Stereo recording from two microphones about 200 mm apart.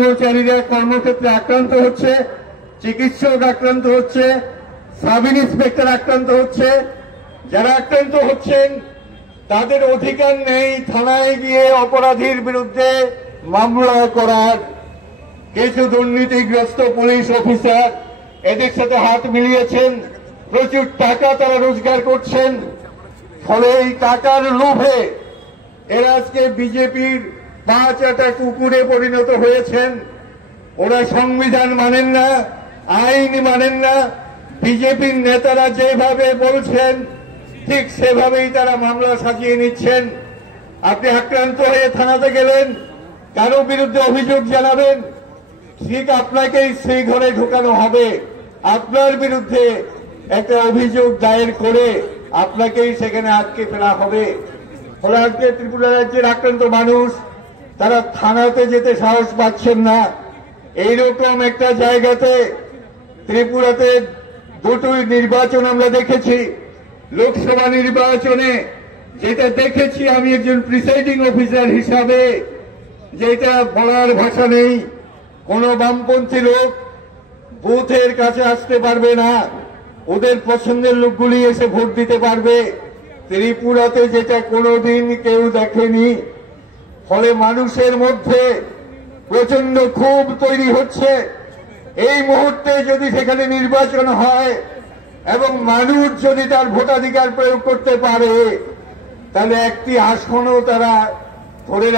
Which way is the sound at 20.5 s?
35° right (ahead or behind).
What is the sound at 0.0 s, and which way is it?
A man's voice, 55° left (ahead or behind).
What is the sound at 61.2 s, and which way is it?
A man's voice, 35° left (ahead or behind).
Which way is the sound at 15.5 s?
40° right (ahead or behind).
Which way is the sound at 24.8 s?
20° left (ahead or behind).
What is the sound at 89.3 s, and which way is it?
A man's voice, 40° left (ahead or behind).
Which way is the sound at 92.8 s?
35° left (ahead or behind).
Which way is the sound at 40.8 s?
40° left (ahead or behind).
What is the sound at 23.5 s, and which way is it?
A man's voice, 15° right (ahead or behind).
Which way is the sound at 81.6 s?
35° left (ahead or behind).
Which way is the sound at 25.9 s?
50° left (ahead or behind).